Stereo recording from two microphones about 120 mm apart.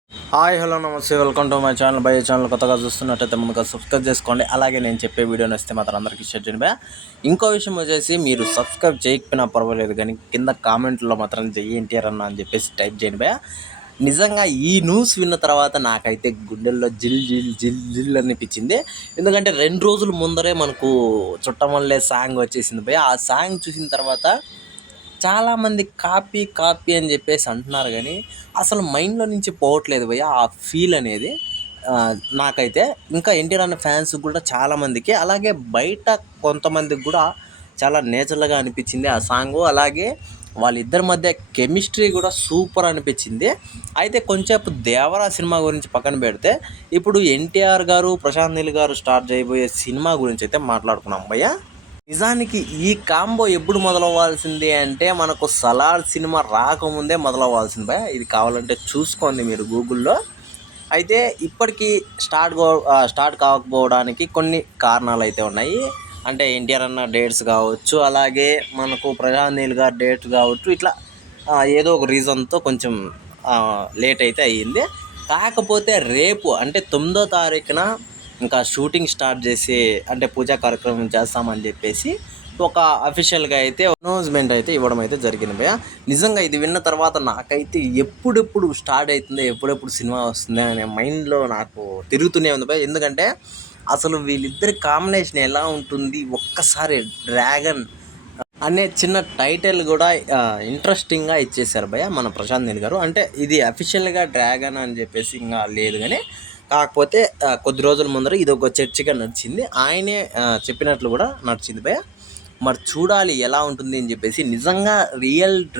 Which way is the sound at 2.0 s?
35° right (ahead or behind).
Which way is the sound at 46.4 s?
50° right (ahead or behind).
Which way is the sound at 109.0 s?
45° right (ahead or behind).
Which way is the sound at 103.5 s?
60° right (ahead or behind).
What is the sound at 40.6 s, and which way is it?
Speech, 40° right (ahead or behind).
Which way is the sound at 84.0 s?
30° right (ahead or behind).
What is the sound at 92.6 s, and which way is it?
Speech, 35° right (ahead or behind).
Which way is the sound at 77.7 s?
35° right (ahead or behind).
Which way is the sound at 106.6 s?
55° right (ahead or behind).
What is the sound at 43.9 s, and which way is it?
Speech, 60° right (ahead or behind).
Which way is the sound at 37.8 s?
80° right.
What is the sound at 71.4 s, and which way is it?
Speech, 90° right.